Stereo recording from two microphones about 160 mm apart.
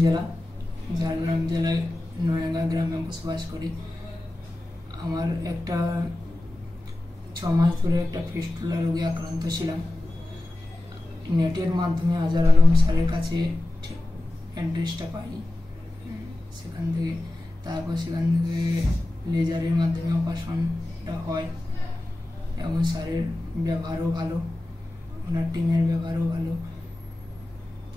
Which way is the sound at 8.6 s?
25° right (ahead or behind).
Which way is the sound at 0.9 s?
25° right (ahead or behind).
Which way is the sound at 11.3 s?
25° right (ahead or behind).